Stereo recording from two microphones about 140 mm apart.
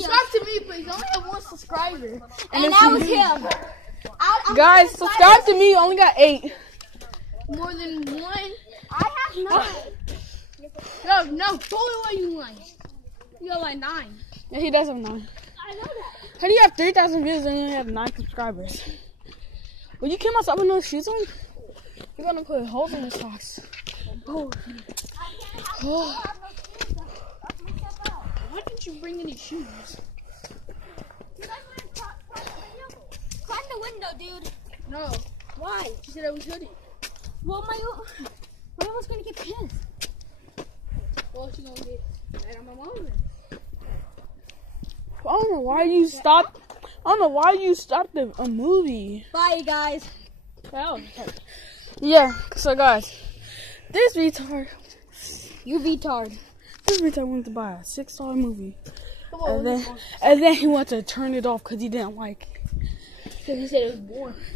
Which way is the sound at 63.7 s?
35° right (ahead or behind).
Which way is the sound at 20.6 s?
80° right.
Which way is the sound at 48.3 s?
90° right.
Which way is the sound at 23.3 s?
80° right.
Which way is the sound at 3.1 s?
65° right (ahead or behind).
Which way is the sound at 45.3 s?
65° right (ahead or behind).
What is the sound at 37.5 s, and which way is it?
Speech, 35° right (ahead or behind).